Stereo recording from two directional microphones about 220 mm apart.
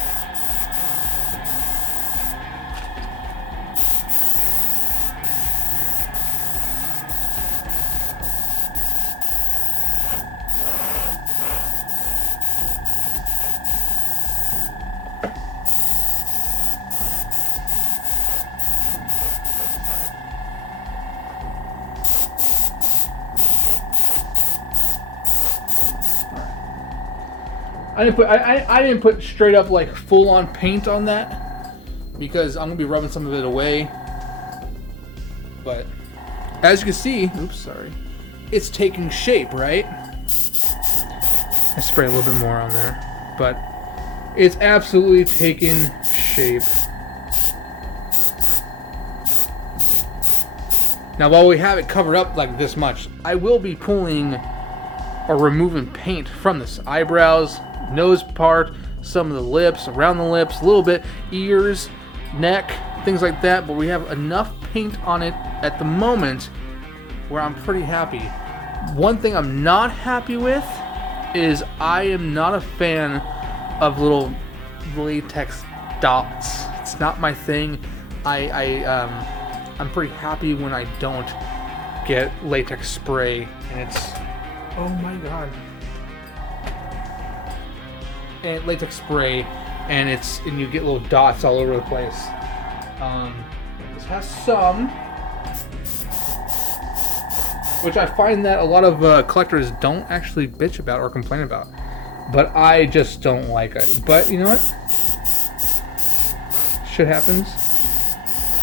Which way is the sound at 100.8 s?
60° left (ahead or behind).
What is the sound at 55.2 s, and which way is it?
Speech, centre (ahead or behind).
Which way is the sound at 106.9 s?
55° left (ahead or behind).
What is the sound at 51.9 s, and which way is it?
Speech, 30° left (ahead or behind).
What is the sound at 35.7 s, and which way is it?
Speech, 30° left (ahead or behind).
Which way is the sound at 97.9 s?
40° left (ahead or behind).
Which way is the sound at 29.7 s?
55° left (ahead or behind).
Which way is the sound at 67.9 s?
25° left (ahead or behind).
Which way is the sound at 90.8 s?
60° left (ahead or behind).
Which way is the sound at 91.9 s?
45° left (ahead or behind).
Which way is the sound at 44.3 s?
60° left (ahead or behind).